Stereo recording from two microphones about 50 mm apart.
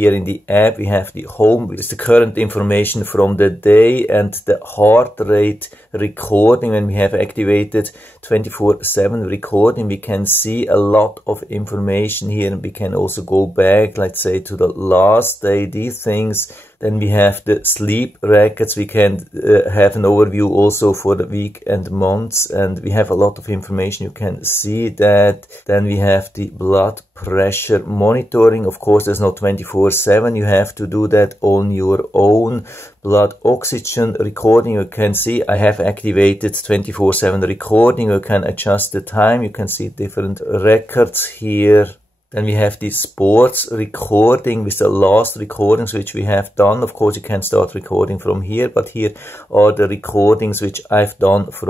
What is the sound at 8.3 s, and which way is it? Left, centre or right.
Speech, left.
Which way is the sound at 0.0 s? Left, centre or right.
Left.